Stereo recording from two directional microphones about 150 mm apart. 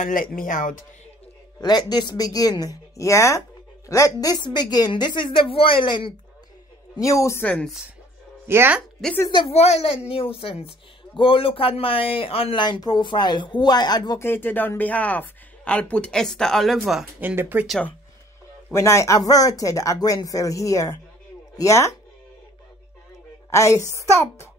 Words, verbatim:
and let me out. Let this begin. Yeah? Let this begin. This is the violent nuisance. Yeah? This is the violent nuisance. Go look at my online profile. Who I advocated on behalf. I'll put Esther Oliver in the picture. When I averted a Grenfell here. Yeah? I stopped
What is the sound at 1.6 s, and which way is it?
A woman's voice, 30° left (ahead or behind).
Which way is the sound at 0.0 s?
65° left (ahead or behind).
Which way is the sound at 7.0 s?
20° left (ahead or behind).